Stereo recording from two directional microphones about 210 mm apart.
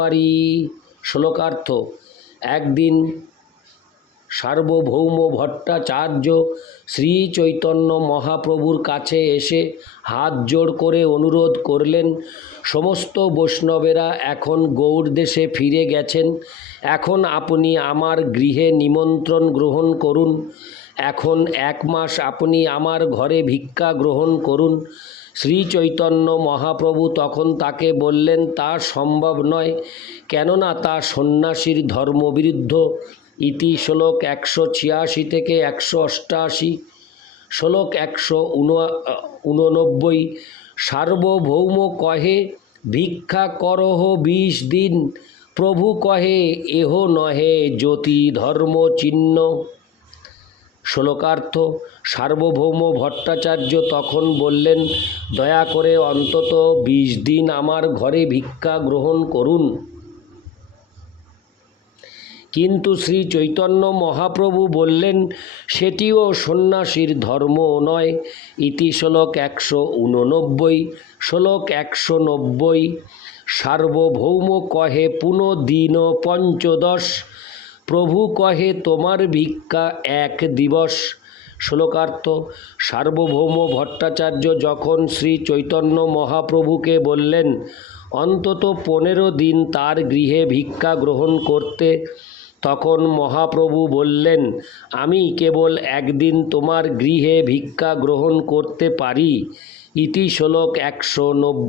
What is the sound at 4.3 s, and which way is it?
Speech, 45° left (ahead or behind).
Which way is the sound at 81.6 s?
50° left (ahead or behind).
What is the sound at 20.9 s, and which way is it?
A man's voice, 50° left (ahead or behind).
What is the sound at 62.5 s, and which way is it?
Speech, 50° left (ahead or behind).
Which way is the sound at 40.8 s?
50° left (ahead or behind).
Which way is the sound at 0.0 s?
50° left (ahead or behind).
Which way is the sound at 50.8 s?
45° left (ahead or behind).